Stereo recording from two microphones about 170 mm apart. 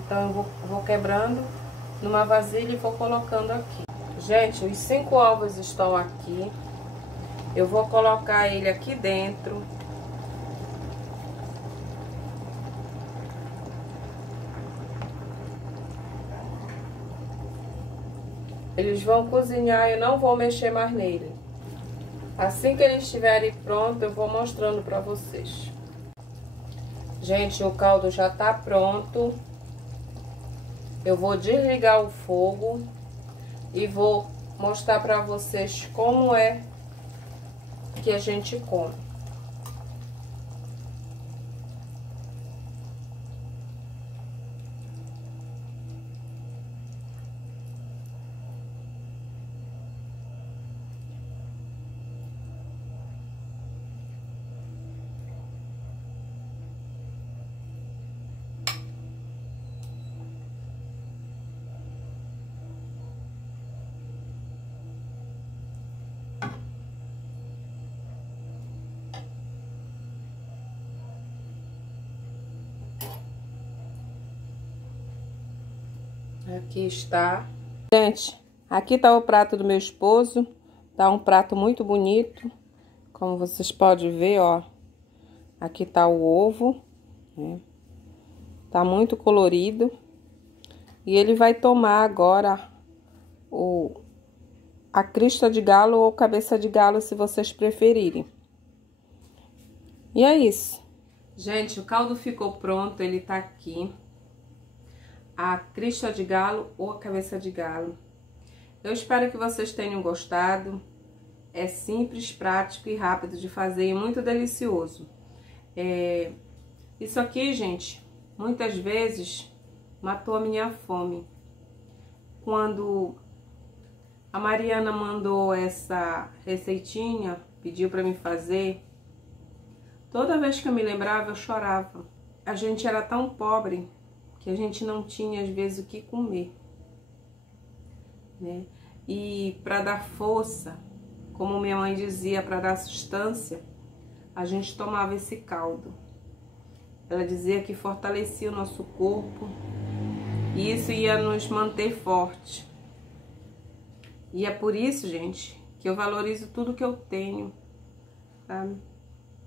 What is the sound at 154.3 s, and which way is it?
Speech, 5° right (ahead or behind).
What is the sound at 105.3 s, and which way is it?
Speech, 5° right (ahead or behind).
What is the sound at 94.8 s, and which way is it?
A woman's voice, 25° left (ahead or behind).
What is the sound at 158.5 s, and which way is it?
Speech, 5° right (ahead or behind).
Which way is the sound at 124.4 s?
5° right (ahead or behind).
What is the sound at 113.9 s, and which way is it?
Speech, 5° right (ahead or behind).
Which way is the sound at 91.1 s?
25° left (ahead or behind).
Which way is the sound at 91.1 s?
30° left (ahead or behind).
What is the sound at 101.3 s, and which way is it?
Speech, 5° right (ahead or behind).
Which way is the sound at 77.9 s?
20° left (ahead or behind).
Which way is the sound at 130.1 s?
5° right (ahead or behind).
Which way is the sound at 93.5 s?
25° left (ahead or behind).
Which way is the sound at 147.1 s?
5° right (ahead or behind).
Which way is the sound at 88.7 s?
30° left (ahead or behind).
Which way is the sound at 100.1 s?
30° left (ahead or behind).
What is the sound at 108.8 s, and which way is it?
Speech, 5° right (ahead or behind).